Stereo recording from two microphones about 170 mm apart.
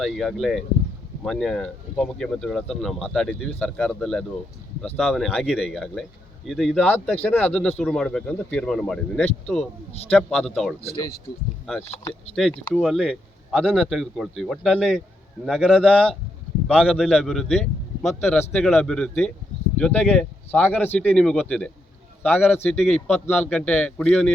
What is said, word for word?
ಈಗಾಗಲೇ ಮಾನ್ಯ ಉಪಮುಖ್ಯಮಂತ್ರಿಗಳ ಹತ್ರ ನಾವು ಮಾತಾಡಿದ್ದೀವಿ. ಸರ್ಕಾರದಲ್ಲಿ ಅದು ಪ್ರಸ್ತಾವನೆ ಆಗಿದೆ ಈಗಾಗಲೇ. ಇದು ಇದಾದ ತಕ್ಷಣ ಅದನ್ನು ಶುರು ಮಾಡಬೇಕಂತ ತೀರ್ಮಾನ ಮಾಡಿದ್ವಿ. ನೆಕ್ಸ್ಟ್ ಸ್ಟೆಪ್ ಅದು ತಗೊಳ್ತೀವಿ. ಸ್ಟೇಜ್ ಟು ಸ್ಟೇಜ್ ಟೂ ಅಲ್ಲಿ ಅದನ್ನು ತೆಗೆದುಕೊಳ್ತೀವಿ. ಒಟ್ಟಿನಲ್ಲಿ ನಗರದ ಭಾಗದಲ್ಲಿ ಅಭಿವೃದ್ಧಿ ಮತ್ತು ರಸ್ತೆಗಳ ಅಭಿವೃದ್ಧಿ ಜೊತೆಗೆ ಸಾಗರ ಸಿಟಿ ನಿಮಗೆ ಗೊತ್ತಿದೆ. ಸಾಗರ ಸಿಟಿಗೆ ಇಪ್ಪತ್ನಾಲ್ಕು ಗಂಟೆ ಕುಡಿಯೋ ನೀರು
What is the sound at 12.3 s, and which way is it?
Speech, centre (ahead or behind).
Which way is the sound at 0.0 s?
Centre (ahead or behind).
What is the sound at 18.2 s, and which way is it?
A man's voice, 10° left (ahead or behind).